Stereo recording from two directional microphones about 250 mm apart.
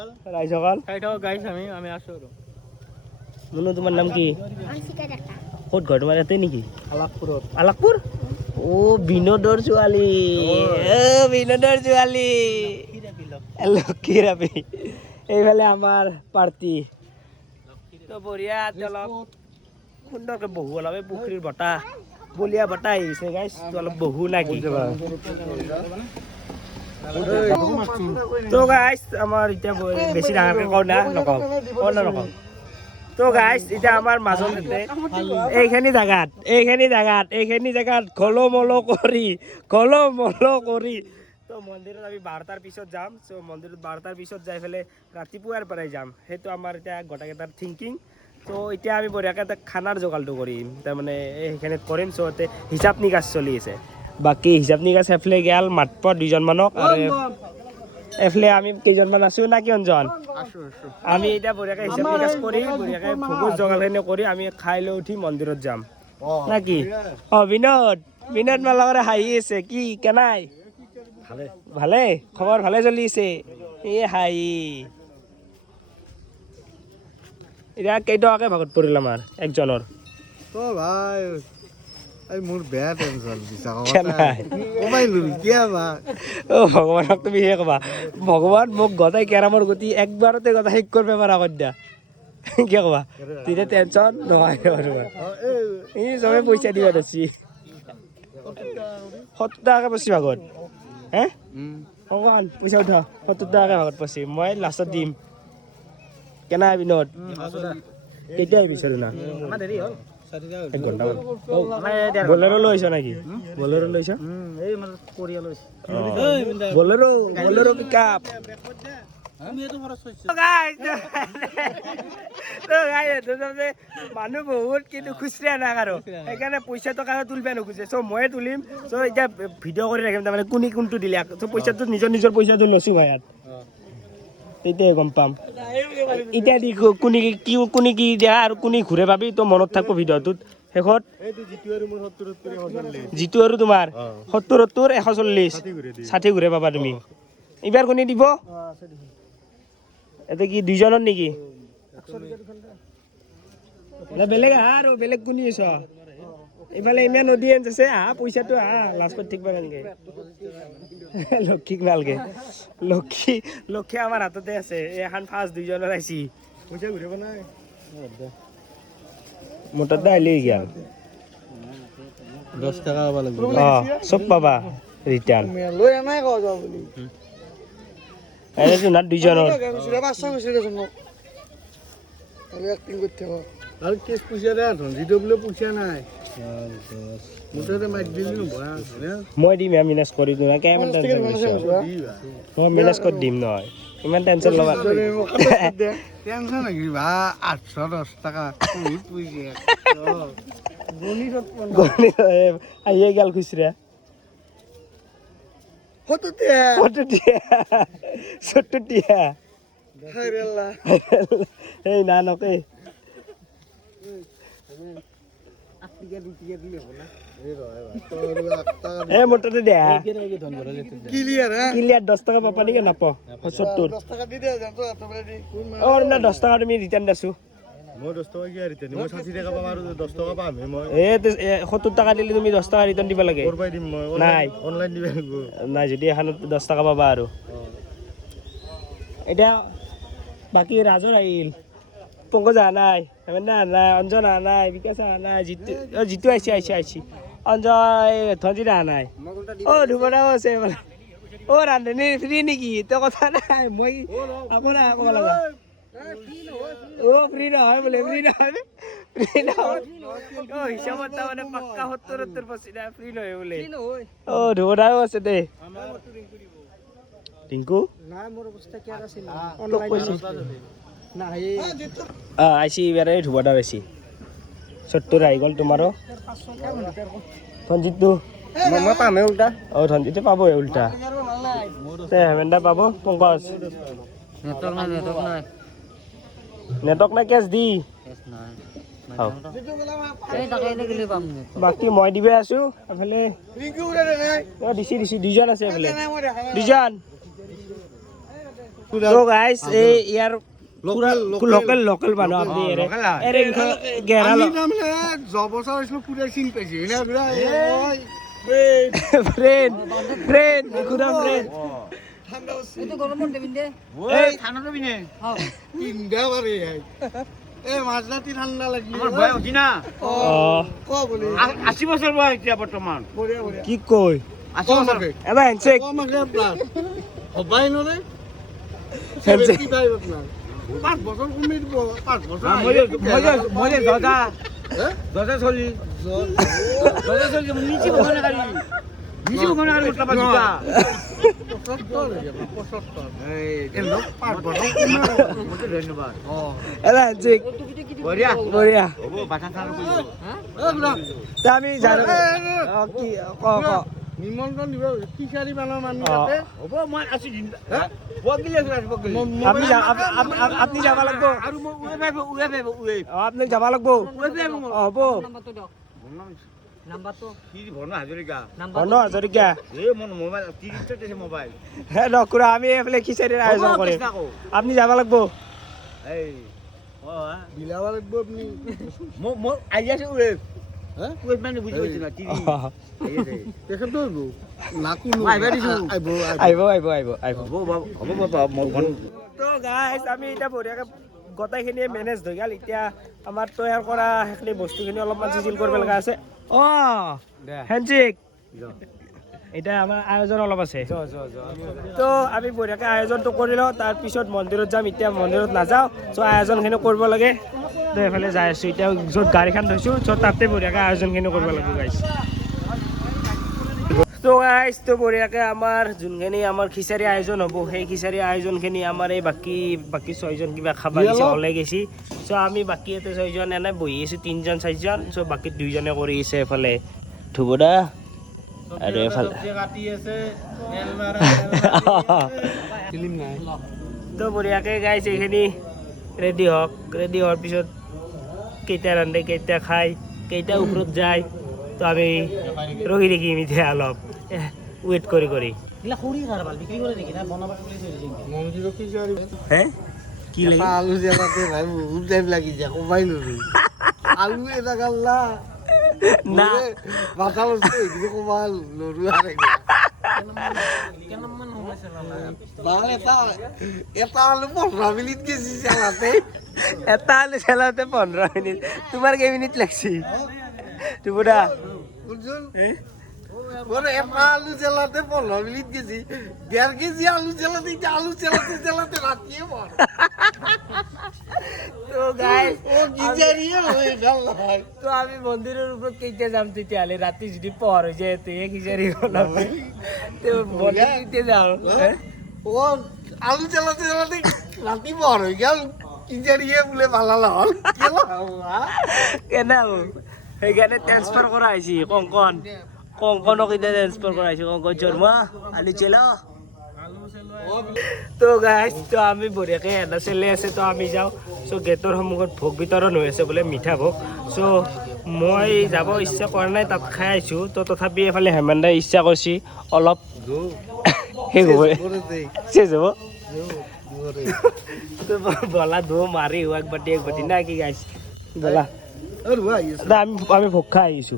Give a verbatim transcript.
রাই সকাল খাইটাও গাইস আমি আমি আসো মনু তোমার নাম কি আশিকা ডাক্তার কোট ঘর তোমার এতে নাকি আলাকপুর আলাকপুর ও বিনোদর ছোৱালী ও বিনোদর ছোৱালী লক্ষী রাবি এইফালে আমার পার্টি তো বঢ়িয়া অলপ সুন্দৰকে বহু অলপ পুখুৰীৰ বতাহ বলিয়া বতাহ আহিছে গাইছ অলপ বহু নাকি তো গাইছ আমাৰ এতিয়া বেছি ডাঙৰকে কওঁ না নকওঁ কওঁ না নকওঁ তো গাইছ এতিয়া আমাৰ মাজত এইখিনি জাগাত এইখিনি জাগাত এইখিনি জাগাত গলো মলো কৰি গলো মলো কৰি তো মন্দিৰত আমি বাৰটাৰ পিছত যাম চ' মন্দিৰত বাৰটাৰ পিছত যাই পেলাই ৰাতিপুৱাৰ পৰাই যাম সেইটো আমাৰ এতিয়া গোটেইকেইটাৰ থিংকিং তো এতিয়া আমি বঢ়িয়াকৈ এটা খানাৰ যোগাৰটো কৰিম তাৰমানে সেইখিনিত কৰিম চ' হিচাপ নিকাচ চলি আছে বাকী হিচাপ নিকাচ এফালে গেল মাত্ৰ দুইজনমানক আৰু এফালে আমি কেইজনমান আছোঁ না কিয়নজন আমি এতিয়া বঢ়িয়াকৈ হিচাপ নিকাচ কৰি বঢ়িয়াকৈ ভোগৰ যোগাৰখিনি কৰি আমি খাই লৈ উঠি মন্দিৰত যাম না কি অঁ বিনোদ বিনোদ মোৰ লগতে হাঁহি আছে কি কেনাই ভালে ভালে খবৰ ভালে চলি আছে এই হাঁহি এতিয়া কেইটকাকৈ ভাগত পৰিল আমাৰ একজনৰ তো ভাই এই মোৰ বেয়া টেনশ্যন অ ভগৱানক তুমি সেই ক'বা ভগৱান মোক গতাই কেৰামৰ গতি একবাৰতে গতাই শেষ কৰিব পাৰা কৰি দিয়া কি ক'বা তেতিয়া টেনশ্যন নহয় এই চবে পইচা দিব ধৰিছি সত্তৰ টকাকৈ পৰছি ভাগত হে ভগৱান পইচা উঠা সত্তৰ টকাকৈ ভাগত পৰছি মই লাষ্টত দিম কেনা বিনোদ কেতিয়া বিচাৰো না এক ঘণ্টামান বলেৰো লৈছ নেকি বলেৰো লৈছ বলেৰো বলেৰো পিকআপ মানুহ বহুত কিন্তু খুচুৰা নাই আৰু সেইকাৰণে পইচা টকা তুলিব নোখোজে চ' ময়ে তুলিম চ' এতিয়া ভিডিঅ' কৰি ৰাখিম তাৰমানে কোনে কোনটো দিলে চ' পইচাটো নিজৰ নিজৰ পইচাটো লৈছোঁ ভাই ইয়াত তেতিয়াই গম পাম এতিয়া দি কোনে কি কোনে কি দিয়া আৰু কোনে ঘূৰে পাবি তো মনত থাকিব ভিডিঅ'টোত শেষত যিটো আৰু তোমাৰ সত্তৰ সত্তৰ এশ চল্লিছ ষাঠি ঘূৰে পাবা তুমি এইবাৰ কোনে দিব এটা কি দুইজনৰ নেকি বেলেগ আহা আৰু বেলেগ কোনে আছ এইফালে ইমান অডিয়েঞ্চ আছে আহা পইচাটো আহা লাষ্টত ঠিক কেনেকৈ লক্ষীক নালগে লক্ষী লক্ষী আমাৰ হাততে আছে এখন ফাৰ্ষ্ট দুইজনৰ আহিছি পইচা ঘূৰিব নাই মোটাৰ দা আহিলে গেল দহ টকা পাবা লাগিব অঁ চব পাবা ৰিটাৰ্ণ লৈ আনাই কওঁ যাওঁ বুলি এইটো না দুইজনৰ পাঁচশ গৈছে দেচোন মোক এক্টিং কৰি থাক আৰু কেছ পইচা দে ধনজিটো বোলে পইচা নাই মই দিম মেনেজ কৰি দিম মই মেনেজ কৰি দিম নহয় ইমান টেনশ্যন ল'বা টেনশ্যন নাকিবা আঠশ দহ টকা আহিয়ে গেল খুচৰা এই না নকে দশ টাকা পাবা নেকি নাপাওঁ সত্তৰ অঁ না দহ টকা তুমি ৰিটাৰ্ণ দিছোঁ সত্তৰ টকা দিলে তুমি দহ টকা ৰিটাৰ্ণ দিব লাগে নাই নাই যদি এখনত দহ টকা পাবা আৰু এতিয়া বাকী ৰাজৰ আহিল পংকজ অহা নাই না নাই অঞ্জন অহা নাই বিকাশ অহা নাই জিতু অঁ জিতু আহিছে আহিছে আহিছে অঞ্জয় ধনজিত অহা নাই অঁ ধুবৰাও আছে বোলে অঁ ৰান্ধনী ফ্ৰী নেকি তই কথা নাই মই আপোনাৰ ক'ব লগা অঁ ফ্ৰী নহয় বোলে ফ্ৰী নহয় ফ্ৰী নহয় অঁ হিচাপত তাৰমানে পাক্কা সত্তৰ সত্তৰ পঁচিছ ফ্ৰী নহয় বোলে অঁ ধুবৰাও আছে দেই টিংকু নাই মোৰ অৱস্থা কি আছিল অনলাইন না হে আ আইছি এবারে ঢুবাডার আইছি সত্তর আই গল তোমারও ধনজিতু মামা পামে উল্টা ও ধনজিতে পাবো উল্টা তে হেমেন্দা পাবো পঙ্কজ নেটৱৰ্ক নাই নেটৱৰ্ক নাই নেটৱৰ্ক নাই কেছ দি কেছ নাই আও এই টাকা এনে গলি পাম বাকি মই দিবে আছো আফালে রিংকু উড়ে নাই ও দিছি দিছি দুইজন আছে আফালে দুইজন তো গাইস এই ইয়ার লোকাল লোকাল লোকাল বানো আপনি এরে এরে গেরা আমি নামলে জবসা হইছিল পুরা সিন পেছি না পুরা ওই ফ্রেন্ড ফ্রেন্ড খুদা ফ্রেন্ড ঠান্ডা হচ্ছে এত গরম মন দেবিন দে এই ঠান্ডা দেবিন হ্যাঁ তিন দেবারে এ মাঝরাতি ঠান্ডা লাগি আমার ভয় হচ্ছে না ও ক বলি আশি বছর বয়স এতিয়া বর্তমান কি কই আশি বছর এবা হ্যান্ডশেক কম আছে প্লাস হবাই নরে হ্যান্ডশেক কি ভাই আপনার পাঁচ বছর কমে দিব পাঁচ বছর মজে মজে মজে দাদা হ্যাঁ দাদা চলি দাদা চলি নিচে বসে গাড়ি নিচে বসে গাড়ি উঠলা বাজুকা পঁচাত্তর পঁচাত্তর এই এর লোক পাঁচ বছর কমে মতে ধন্যবাদ ও এলা জি বড়িয়া বড়িয়া ও বাটা চালু কইছো হ্যাঁ এ বুড়া তা আমি জানো কি ক ক নিমন্ত্রণ দিব কিশারি বানাও আমি যাতে ওবো মই আসি দিন হ্যাঁ বগিলে আসব বগিলে আপনি আপনি যাবা লাগবো আর উয়ে ভাইবো উয়ে ভাইবো উয়ে আপনি যাবা লাগবো উয়ে ভাইবো ওবো নাম্বার তো দাও নাম্বার তো কি ভন হাজারিকা ভন হাজারিকা এ মন মোবাইল তিরিশ টা দেছে মোবাইল হ্যাঁ নকুরা আমি এফলে কিশারির আয়োজন করে আপনি যাবা লাগবো এই ও বিলাবা লাগবো আপনি মো মো আইয়াছে উয়ে হ্যাঁ কই মানে বুঝি বুঝি না টিভি এই রে দেখো তো নাকু আইবা দিছো আইবো আইবো আইবো আইবো আইবো হবো বাবা মন তো গাইস আমি এটা বড়িয়াকে গটাইখিনি ম্যানেজ হৈ গল এতিয়া আমাৰ তৈয়াৰ কৰা হেকলি বস্তুখিনি অলপমান সিজিল কৰিব লগা আছে ও হ্যান্ডশেক এটা আমাৰ আয়োজন অলপ আছে তো আমি বড়িয়াকে আয়োজনটো কৰিলো তাৰ পিছত মন্দিৰত যাম এতিয়া মন্দিৰত নাযাও সো আয়োজনখিনি কৰিব লাগে তো এফালে যাই আছো এতিয়া যত গাড়ীখন থৈছো সো তাতে বড়িয়াকে আয়োজনখিনি কৰিব লাগিব গাইস তো গাইস তো বড়িয়াকে আমাৰ যোনখিনি আমাৰ খিচাৰি আয়োজন হ'ব সেই খিচাৰি আয়োজনখিনি আমাৰ এই বাকি বাকি ছয়জন কিবা খাবা গিছে ওলাই গেছি সো আমি বাকি এতে ছয়জন এনে বহি আছো তিনজন চাৰিজন সো বাকি দুইজনে কৰি আছে এফালে ধুবদা আরে এফালে কাটি আছে এলমারা ফিল্ম নাই তো বড়িয়াকে গাইস এইখিনি রেডি হক রেডি হওয়ার পিছত কেইটা রান্ধে কেইটা খাই কেইটা উপরত যায় তো আমি রহি দেখি মিঠে অলপ ওয়েট করি করি এলা খড়ি খারবাল বিক্রি করে দেখি না বনাবা করে দিছি মন্দির কি যারি হ্যাঁ কি লাগি আলু জায়গাতে ভাই বহুত টাইম লাগি যা কমাই নরু আলু এটা গাল্লা না মাথা বসে এদিকে কমাল নরু আরে কেন মন হইছে না বাল এটা এটা আলু পনেরো মিনিট গেছি চালাতে এটা আলু চালাতে পনেরো মিনিট তোমার কে মিনিট লাগছি তুবুড়া বুঝুন ওরে একটা আলু চালাতে পনেরো মিনিট গেছি দেড় কেজি আলু চালাতে আলু চালাতে চালাতে রাতিয়ে পড় তো গাইস ও গিজারিয়ে হয়ে গেল তো আমি মন্দিরের উপর কেইতে যাম তুই আলে রাতে যদি পর হয়ে যায় তুই গিজারি হলো তো বলে দিতে যাও ও আলু চালাতে চালাতে রাতি পর হয়ে গেল গিজারিয়ে বলে ভালো হল কেন কেন এইখানে ট্রান্সফার করা আইছি কঙ্কন কঙ্কনক এটা ট্রান্সফার করা আইছি কঙ্কন শর্মা আলু চেলো তো গাইস তো আমি বড়িয়াকে এটা চলে আছে তো আমি যাও সো গেটৰ সন্মুখত ভোগ বিতৰণ হৈ আছে বোলে মিঠা ভোগ সো মই যাব ইচ্ছা কৰা নাই তাত খাই আইছো তো তথাপি এফালে হেমেন্দাই ইচ্ছা কৰিছি অলপ হে গৈ চেজ হ'ব তো বলা দো মাৰি এক বাটি এক বাটি না কি গাইস বলা আমি আমি ভোগ খাই আহিছো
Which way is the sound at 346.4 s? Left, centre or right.
Centre.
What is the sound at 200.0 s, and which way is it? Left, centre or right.
Speech, left.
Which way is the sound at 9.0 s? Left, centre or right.
Centre.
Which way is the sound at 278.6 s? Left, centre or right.
Centre.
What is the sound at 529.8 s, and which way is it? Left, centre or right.
Speech, left.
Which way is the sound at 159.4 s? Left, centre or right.
Left.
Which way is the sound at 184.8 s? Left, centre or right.
Centre.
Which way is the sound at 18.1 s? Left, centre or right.
Centre.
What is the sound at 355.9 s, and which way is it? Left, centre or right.
A man's voice, centre.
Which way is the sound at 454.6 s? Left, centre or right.
Centre.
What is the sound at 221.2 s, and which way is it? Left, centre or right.
Speech, left.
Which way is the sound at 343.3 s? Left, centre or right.
Centre.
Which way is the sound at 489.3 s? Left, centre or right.
Right.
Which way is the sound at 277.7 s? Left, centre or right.
Centre.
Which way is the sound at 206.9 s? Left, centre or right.
Left.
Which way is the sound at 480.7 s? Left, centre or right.
Centre.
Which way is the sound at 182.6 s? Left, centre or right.
Left.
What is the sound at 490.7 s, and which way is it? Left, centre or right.
A man's voice, right.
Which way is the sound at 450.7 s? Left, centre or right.
Centre.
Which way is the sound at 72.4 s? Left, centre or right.
Right.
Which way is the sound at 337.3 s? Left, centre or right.
Centre.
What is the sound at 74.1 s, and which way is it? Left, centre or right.
Speech, centre.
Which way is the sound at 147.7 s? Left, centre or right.
Left.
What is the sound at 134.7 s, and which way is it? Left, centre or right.
A man's voice, centre.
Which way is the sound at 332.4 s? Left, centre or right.
Centre.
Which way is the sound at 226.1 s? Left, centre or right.
Left.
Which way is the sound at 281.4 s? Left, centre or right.
Left.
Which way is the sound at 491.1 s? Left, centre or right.
Centre.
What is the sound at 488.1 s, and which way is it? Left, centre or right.
Speech, right.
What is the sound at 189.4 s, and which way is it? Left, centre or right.
Speech, left.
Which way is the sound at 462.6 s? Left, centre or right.
Left.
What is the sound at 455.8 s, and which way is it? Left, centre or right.
Whimper, centre.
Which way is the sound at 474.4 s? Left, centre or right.
Centre.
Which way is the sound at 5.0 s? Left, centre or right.
Centre.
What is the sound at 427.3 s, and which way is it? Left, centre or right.
Speech, centre.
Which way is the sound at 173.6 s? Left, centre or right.
Left.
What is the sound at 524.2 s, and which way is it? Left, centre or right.
Speech, centre.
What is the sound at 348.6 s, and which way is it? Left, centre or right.
A man's voice, centre.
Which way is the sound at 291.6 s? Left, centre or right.
Centre.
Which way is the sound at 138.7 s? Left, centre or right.
Centre.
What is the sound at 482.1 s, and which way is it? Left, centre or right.
A man's voice, right.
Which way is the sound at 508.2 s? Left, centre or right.
Centre.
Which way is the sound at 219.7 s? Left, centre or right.
Left.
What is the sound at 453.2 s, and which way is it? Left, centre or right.
Fowl, centre.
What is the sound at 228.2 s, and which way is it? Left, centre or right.
Speech, left.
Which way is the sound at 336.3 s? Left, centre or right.
Centre.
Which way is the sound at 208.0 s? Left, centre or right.
Left.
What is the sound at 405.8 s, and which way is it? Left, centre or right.
Speech, centre.